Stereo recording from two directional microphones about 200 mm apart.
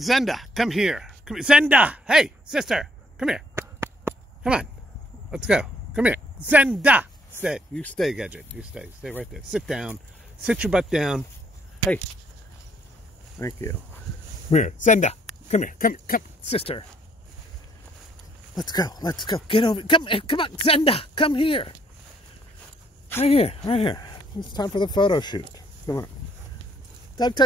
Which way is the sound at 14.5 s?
35° left (ahead or behind).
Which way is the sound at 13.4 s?
15° left (ahead or behind).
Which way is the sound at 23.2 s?
30° left (ahead or behind).